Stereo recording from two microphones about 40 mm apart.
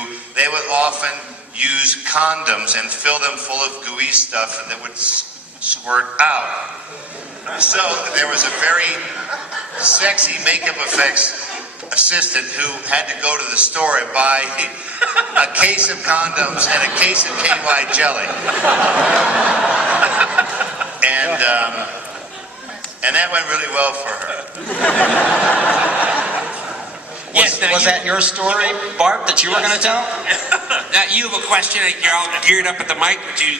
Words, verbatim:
they would often use condoms and fill them full of gooey stuff that would squirt out. So there was a very sexy makeup effects assistant who had to go to the store and buy a case of condoms and a case of K Y jelly. And um, and that went really well for her. Yes, was, was you, that your story, Bart, that you yes. were going to tell? Now you have a question. You're all geared up at the mic. Would you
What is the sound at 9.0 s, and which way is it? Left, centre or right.
Chuckle, centre.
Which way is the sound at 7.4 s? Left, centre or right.
Right.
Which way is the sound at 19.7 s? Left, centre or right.
Right.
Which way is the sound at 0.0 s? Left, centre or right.
Right.